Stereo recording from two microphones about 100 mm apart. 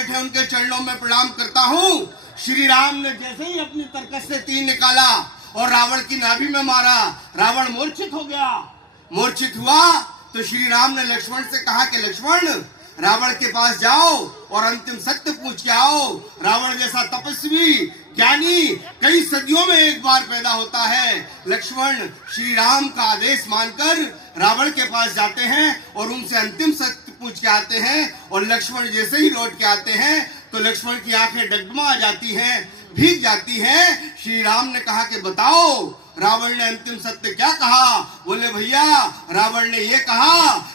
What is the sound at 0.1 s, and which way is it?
A man's voice, 45° left (ahead or behind).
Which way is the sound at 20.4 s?
45° left (ahead or behind).